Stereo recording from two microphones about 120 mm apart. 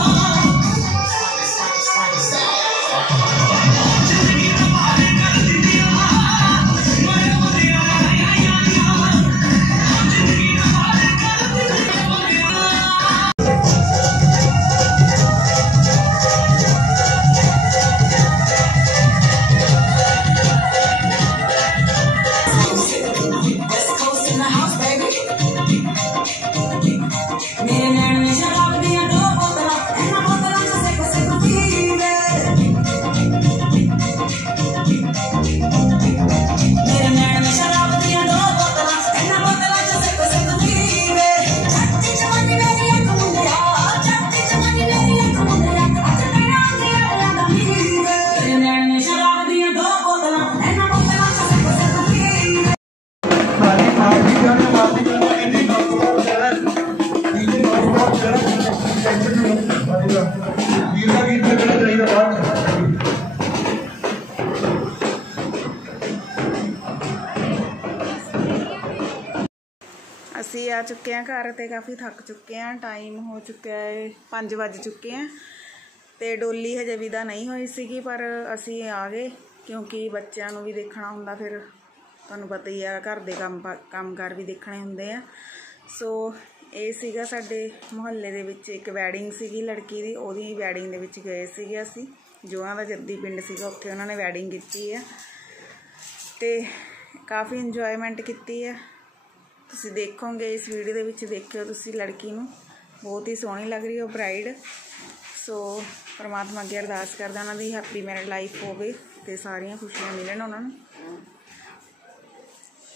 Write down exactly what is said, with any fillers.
ਅਸੀਂ ਆ ਚੁੱਕੇ ਹਾਂ ਘਰ ਤੇ ਕਾफ़ी थक चुके हैं। टाइम हो चुका है पाँच बज चुके हैं तो डोली हजे विदा नहीं हुई सी पर असी आ गए क्योंकि बच्चों को भी देखना होंदा, फिर तुहानूं पता ही है घर के काम काम कार भी देखने होंदे आ। सो ये सीगा साडे मुहल्ले दे विच एक वैडिंग सीगी लड़की दी, ओहदी वैडिंग दे विच गए सीगे असी, जो उन्हां दा जद्दी पिंड सीगा उत्थे उन्होंने वैडिंग कीती है ते काफ़ी इंजॉयमेंट की है। तुसी देखोगे इस वीडियो दे विच, देखियो तुसी लड़की नूं बहुत ही सोहनी लग रही है ब्राइड। सो परमात्मा अगे अरदास करदा उन्हां दी हैप्पी मैरिड लाइफ होवे ते सारियां खुशियां मिलन उन्हां नूं।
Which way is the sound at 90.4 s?
15° right (ahead or behind).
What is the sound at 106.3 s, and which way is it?
Speech, centre (ahead or behind).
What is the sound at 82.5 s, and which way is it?
A woman's voice, 20° right (ahead or behind).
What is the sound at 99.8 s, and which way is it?
Speech, 10° right (ahead or behind).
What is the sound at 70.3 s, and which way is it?
A woman's voice, 20° right (ahead or behind).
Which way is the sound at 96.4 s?
15° right (ahead or behind).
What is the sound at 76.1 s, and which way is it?
A woman's voice, centre (ahead or behind).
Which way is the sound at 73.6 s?
25° right (ahead or behind).